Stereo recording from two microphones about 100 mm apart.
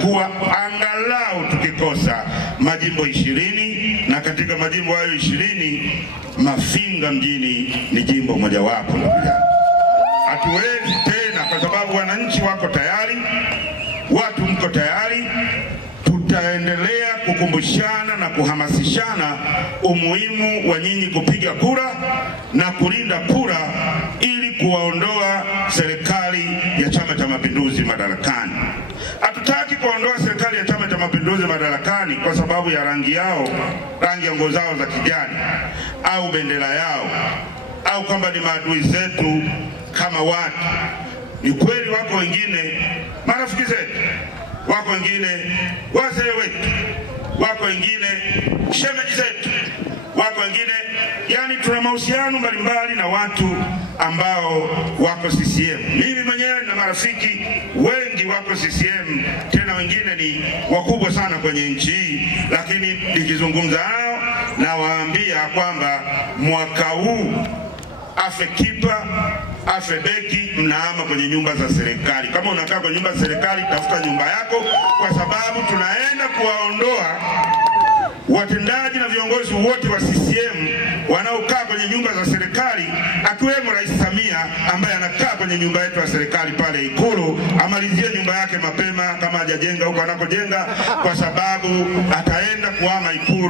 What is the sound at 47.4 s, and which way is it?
A man's voice, 45° left (ahead or behind).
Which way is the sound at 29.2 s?
50° left (ahead or behind).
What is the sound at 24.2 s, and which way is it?
Mantra, 50° left (ahead or behind).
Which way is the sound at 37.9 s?
50° left (ahead or behind).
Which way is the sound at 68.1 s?
45° left (ahead or behind).